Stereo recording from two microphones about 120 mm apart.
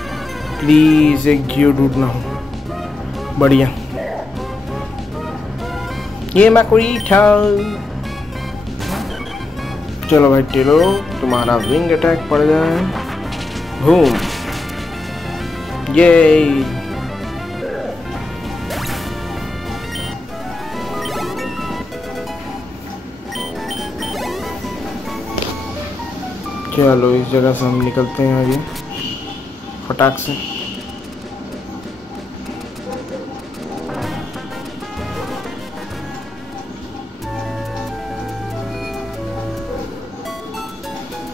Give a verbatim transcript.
Please एक जियोडूड ना हो। बढ़िया, ये मकुड़ी था। चलो भाई टेलो, तुम्हारा विंग अटैक पड़ जाए। घूम, ये चलो इस जगह से हम निकलते हैं आगे फटाक से।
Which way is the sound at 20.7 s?
Centre (ahead or behind).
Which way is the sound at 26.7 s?
15° left (ahead or behind).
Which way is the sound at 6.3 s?
15° left (ahead or behind).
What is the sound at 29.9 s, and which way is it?
Speech, 25° left (ahead or behind).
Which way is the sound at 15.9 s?
10° left (ahead or behind).